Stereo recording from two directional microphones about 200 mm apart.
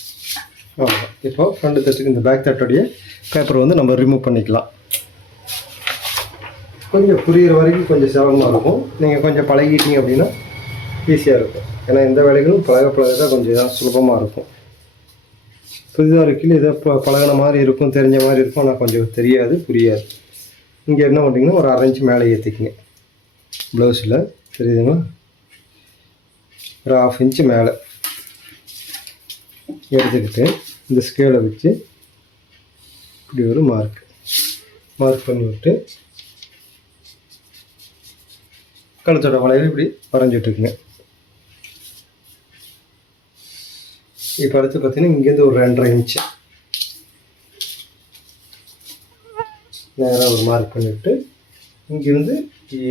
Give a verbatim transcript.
இப்போ ஃப்ரண்ட் தட்டுக்கு இந்த பேக் தட்டோடைய பேப்பர் வந்து நம்ம ரிமூவ் பண்ணிக்கலாம். கொஞ்சம் புரிகிற வரைக்கும் கொஞ்சம் சிரமமாக இருக்கும். நீங்கள் கொஞ்சம் பழகிட்டீங்க அப்படின்னா ஈஸியாக இருக்கும். ஏன்னா எந்த வேலைகளும் பழக பழக தான் கொஞ்சம் சுலபமாக இருக்கும். புதிதாக இருக்கையில் இதை பழகின மாதிரி இருக்கும், தெரிஞ்ச மாதிரி இருக்கும், ஆனால் கொஞ்சம் தெரியாது, புரியாது. இங்கே என்ன பண்ணுறீங்கன்னா ஒரு அரை இன்ச்சு மேலே ஏற்றிக்கிங்க. ப்ளவுஸில் தெரியுதுங்களா, ஒரு ஆஃப் இன்ச்சு மேலே எடுத்துக்கிட்டு இந்த ஸ்கேலை வச்சு இப்படி ஒரு மார்க் மார்க் பண்ணி விட்டு கழுத்தோட வளையல் இப்படி வரைஞ்சி விட்டுக்குங்க. இப்போ அடுத்து பார்த்தீங்கன்னா இங்கேருந்து ஒரு ரெண்டரை இன்ச்சு நேராக ஒரு மார்க் பண்ணிவிட்டு இங்கேருந்து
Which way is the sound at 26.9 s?
55° left (ahead or behind).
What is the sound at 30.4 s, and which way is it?
Speech, 35° left (ahead or behind).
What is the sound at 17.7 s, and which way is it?
Speech, 50° left (ahead or behind).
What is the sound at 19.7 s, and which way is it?
Speech, 55° left (ahead or behind).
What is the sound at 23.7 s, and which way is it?
Speech, 50° left (ahead or behind).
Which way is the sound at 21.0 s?
45° left (ahead or behind).